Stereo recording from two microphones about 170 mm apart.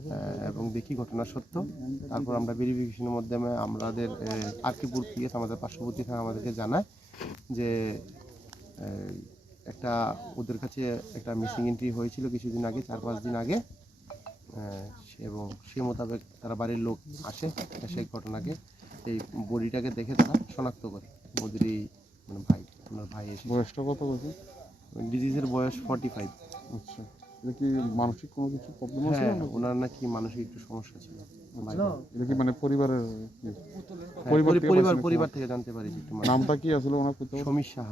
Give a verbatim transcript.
এবং দেখি ঘটনা সত্য। তারপর আমরা ভেরিফিকেশনের মাধ্যমে আমাদের আরকিপুর পিএস আমাদের পার্শ্ববর্তী থানা আমাদেরকে জানায় যে একটা ওদের কাছে একটা মিসিং এন্ট্রি হয়েছিল কিছুদিন আগে, চার পাঁচ দিন আগে, এবং সেই মোতাবেক তারা বাড়ির লোক আসে, সেই ঘটনাকে এই বডিটাকে দেখে তারা শনাক্ত করে মোদিরই মানে ভাই ওনার ভাই এসে। বয়সটা কত বলছে? ডিজিজের বয়স ফর্টি ফাইভ। আচ্ছা, এটা কি মানসিক কোনো কিছু প্রবলেম আছে? হ্যাঁ, ওনার নাকি মানসিক একটু সমস্যা ছিল। এটা কি মানে পরিবারের পরিবার পরিবার থেকে জানতে পারি। নামটা কি আসলে ওনার? সমীর সাহা।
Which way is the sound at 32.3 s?
40° left (ahead or behind).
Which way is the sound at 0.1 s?
10° left (ahead or behind).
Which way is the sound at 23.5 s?
40° left (ahead or behind).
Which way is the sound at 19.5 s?
10° left (ahead or behind).